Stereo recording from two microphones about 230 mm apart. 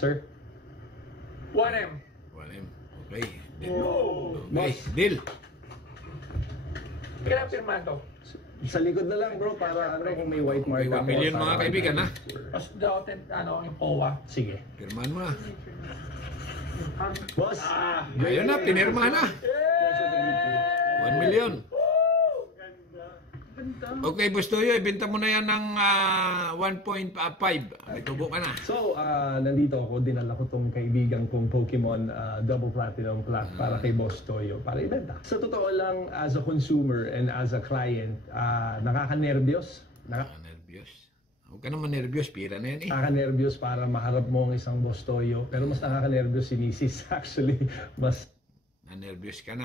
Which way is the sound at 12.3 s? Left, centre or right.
Left.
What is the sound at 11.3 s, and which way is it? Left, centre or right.
Speech, centre.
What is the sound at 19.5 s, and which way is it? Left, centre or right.
Music, left.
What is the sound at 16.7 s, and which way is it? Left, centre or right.
Speech, left.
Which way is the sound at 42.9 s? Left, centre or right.
Left.